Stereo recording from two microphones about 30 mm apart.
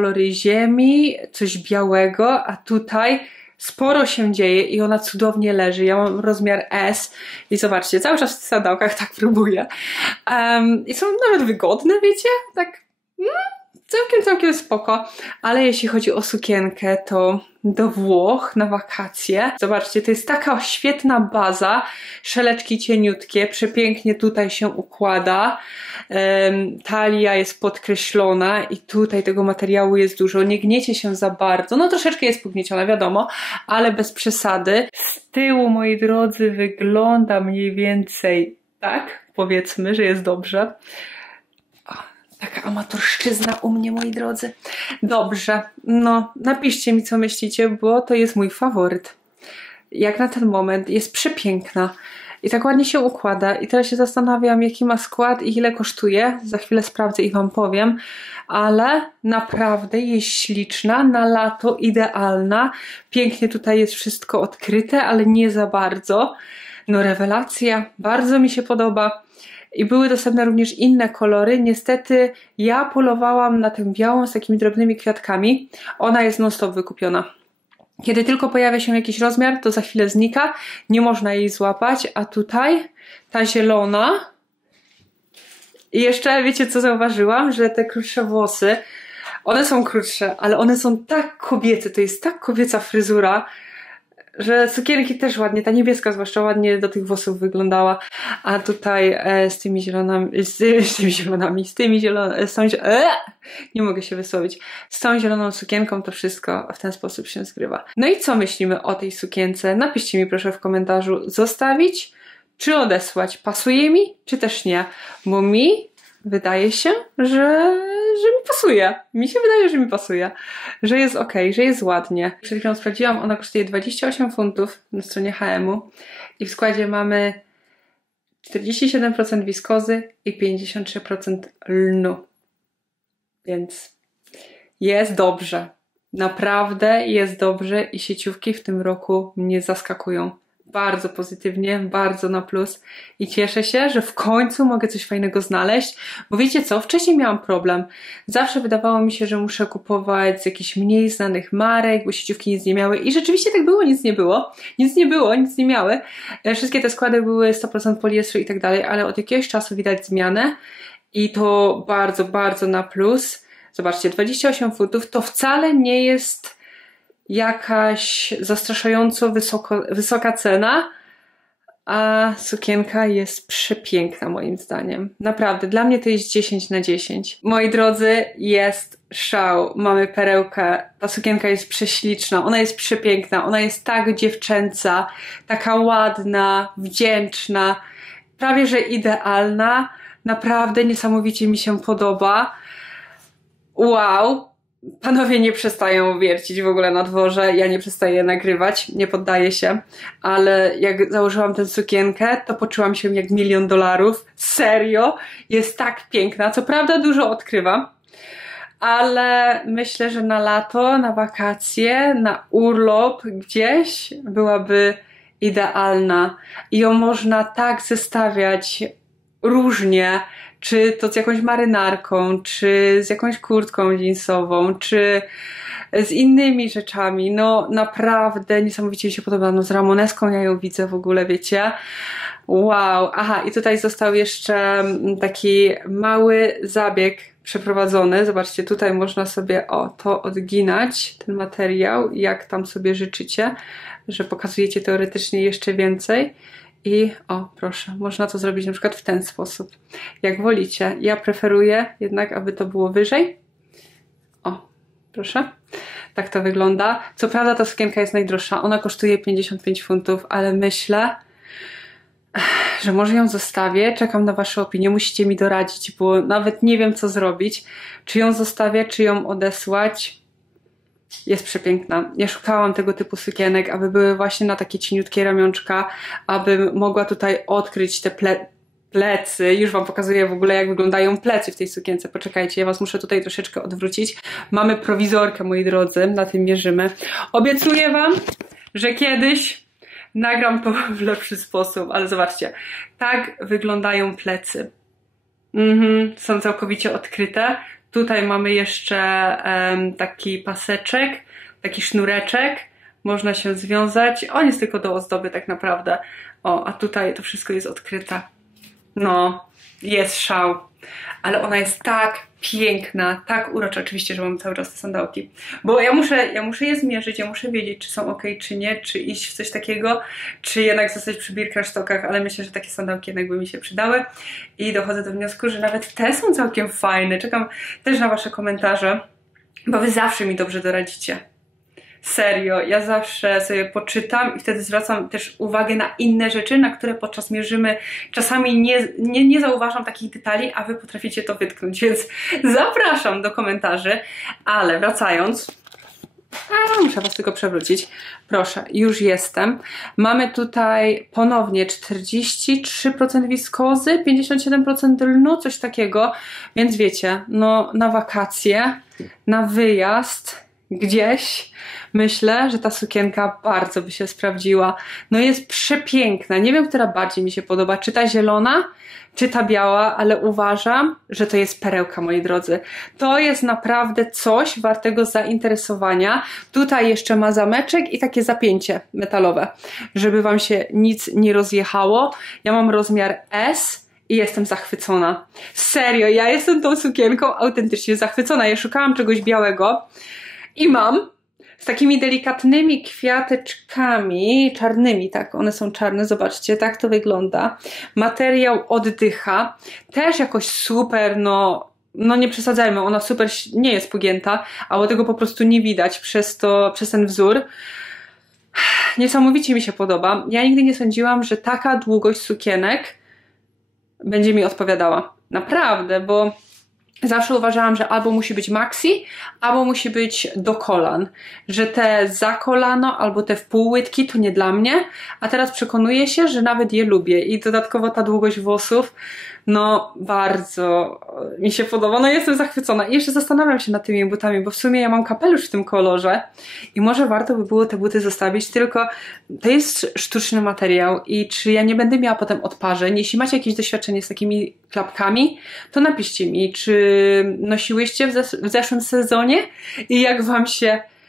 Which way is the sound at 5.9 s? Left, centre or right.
Centre.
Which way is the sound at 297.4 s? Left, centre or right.
Right.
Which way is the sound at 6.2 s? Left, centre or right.
Centre.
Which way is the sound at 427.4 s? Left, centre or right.
Centre.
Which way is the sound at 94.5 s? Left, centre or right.
Left.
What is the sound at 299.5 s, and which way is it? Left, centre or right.
Mantra, right.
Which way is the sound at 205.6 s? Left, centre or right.
Centre.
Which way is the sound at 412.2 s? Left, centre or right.
Centre.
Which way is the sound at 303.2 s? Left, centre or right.
Right.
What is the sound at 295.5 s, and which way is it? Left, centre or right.
Mantra, right.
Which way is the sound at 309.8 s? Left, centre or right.
Centre.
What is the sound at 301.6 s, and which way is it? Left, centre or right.
Speech, right.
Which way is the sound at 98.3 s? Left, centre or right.
Centre.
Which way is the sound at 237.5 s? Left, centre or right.
Centre.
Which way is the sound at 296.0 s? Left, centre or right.
Right.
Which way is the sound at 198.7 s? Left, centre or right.
Centre.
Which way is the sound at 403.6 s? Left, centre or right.
Centre.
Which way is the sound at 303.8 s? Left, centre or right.
Right.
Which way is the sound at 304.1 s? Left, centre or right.
Right.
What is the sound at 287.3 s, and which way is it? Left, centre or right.
Mantra, right.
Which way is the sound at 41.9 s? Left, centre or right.
Right.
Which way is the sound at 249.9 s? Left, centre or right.
Left.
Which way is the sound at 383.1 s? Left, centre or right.
Centre.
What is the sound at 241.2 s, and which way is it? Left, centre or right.
Speech, centre.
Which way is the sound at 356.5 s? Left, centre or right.
Centre.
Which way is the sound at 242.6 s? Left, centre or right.
Left.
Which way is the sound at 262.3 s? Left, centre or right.
Centre.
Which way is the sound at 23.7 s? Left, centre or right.
Centre.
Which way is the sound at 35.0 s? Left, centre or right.
Right.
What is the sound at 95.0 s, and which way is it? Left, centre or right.
Speech, left.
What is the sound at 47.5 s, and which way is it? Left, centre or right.
Speech, centre.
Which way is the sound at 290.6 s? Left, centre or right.
Right.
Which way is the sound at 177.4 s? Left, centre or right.
Centre.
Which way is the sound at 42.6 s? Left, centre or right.
Centre.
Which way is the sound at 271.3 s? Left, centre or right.
Centre.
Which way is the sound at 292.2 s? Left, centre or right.
Right.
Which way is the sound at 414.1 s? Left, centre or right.
Centre.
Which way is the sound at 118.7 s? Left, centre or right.
Centre.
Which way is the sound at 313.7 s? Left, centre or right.
Centre.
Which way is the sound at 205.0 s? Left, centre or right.
Left.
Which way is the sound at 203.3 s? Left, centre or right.
Centre.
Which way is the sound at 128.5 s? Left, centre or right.
Centre.